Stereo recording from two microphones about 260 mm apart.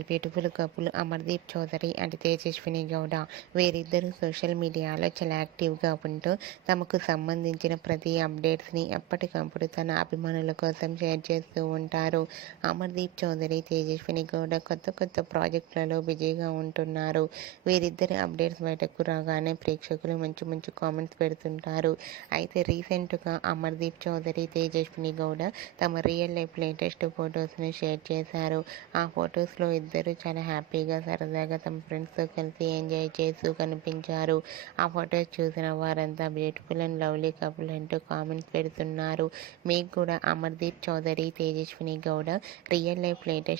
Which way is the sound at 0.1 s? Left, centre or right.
Right.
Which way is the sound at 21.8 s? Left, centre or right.
Right.